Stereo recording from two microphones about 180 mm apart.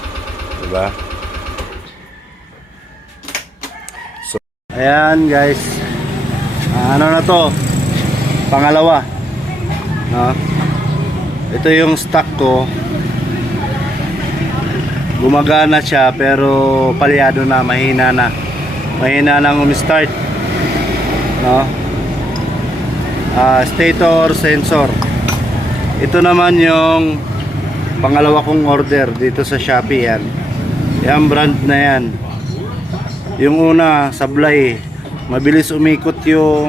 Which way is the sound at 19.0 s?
5° right (ahead or behind).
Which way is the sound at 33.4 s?
Centre (ahead or behind).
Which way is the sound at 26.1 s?
5° right (ahead or behind).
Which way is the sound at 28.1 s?
Centre (ahead or behind).